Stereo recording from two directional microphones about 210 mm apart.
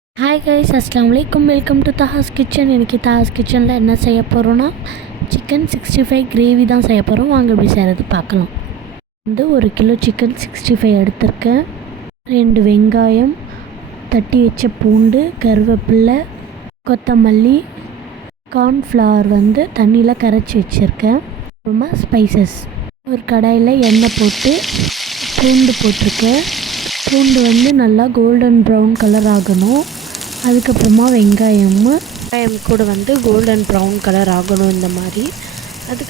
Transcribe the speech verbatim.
Hi guys, அஸ்ஸலாமு அலைக்கும். Welcome to தாஹாஸ் kitchen. இன்றைக்கி தாஹாஸ் கிச்சனில் என்ன செய்ய போகிறோன்னா சிக்கன் சிக்ஸ்டி ஃபைவ் கிரேவி தான் செய்ய போகிறோம். வாங்க எப்படி செய்கிறது பார்க்கலாம். வந்து ஒரு கிலோ சிக்கன் சிக்ஸ்டி ஃபைவ் எடுத்திருக்கேன். ரெண்டு வெங்காயம், தட்டி வச்ச பூண்டு, கருவேப்பிலை, கொத்தமல்லி, கார்ன்ஃப்ளவர் வந்து தண்ணியில் கரைச்சி வச்சுருக்கேன். அப்புறமா ஸ்பைசஸ். ஒரு கடாயில் எண்ணெய் போட்டு பூண்டு போட்டிருக்கேன். பூண்டு வந்து நல்லா கோல்டன் ப்ரௌன் கலர் ஆகணும். அதுக்கப்புறமா வெங்காயமும் வெங்காயம் கூட வந்து கோல்டன் ப்ரௌன் கலர் ஆகணும் இந்த மாதிரி. அதுக்கு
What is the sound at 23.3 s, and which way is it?
Speech, 50° right (ahead or behind).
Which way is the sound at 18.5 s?
45° right (ahead or behind).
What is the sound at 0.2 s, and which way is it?
Speech, 60° right (ahead or behind).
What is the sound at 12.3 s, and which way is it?
A woman's voice, 50° right (ahead or behind).